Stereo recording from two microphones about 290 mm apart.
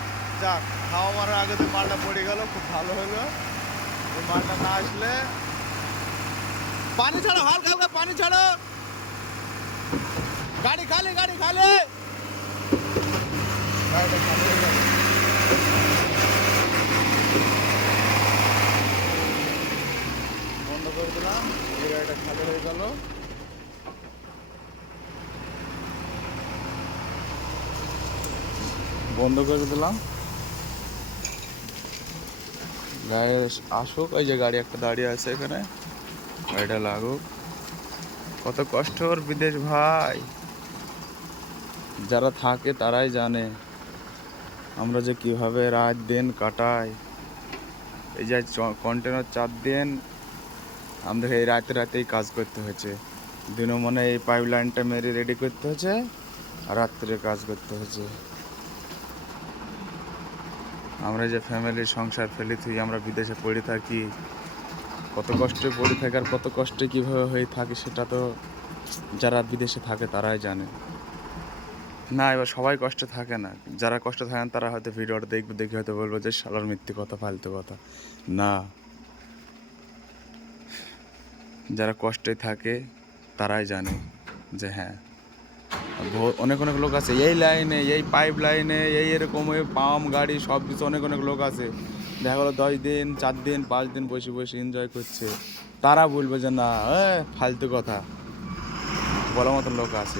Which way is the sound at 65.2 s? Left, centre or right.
Centre.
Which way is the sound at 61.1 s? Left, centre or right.
Centre.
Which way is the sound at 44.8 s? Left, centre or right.
Centre.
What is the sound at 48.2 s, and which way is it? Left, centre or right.
Speech, centre.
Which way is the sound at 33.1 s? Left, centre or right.
Centre.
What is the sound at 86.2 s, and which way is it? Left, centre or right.
Speech, centre.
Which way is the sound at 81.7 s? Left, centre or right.
Centre.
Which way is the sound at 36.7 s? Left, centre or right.
Centre.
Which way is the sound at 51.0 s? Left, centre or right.
Centre.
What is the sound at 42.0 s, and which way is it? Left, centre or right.
Speech, centre.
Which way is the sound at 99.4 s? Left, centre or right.
Centre.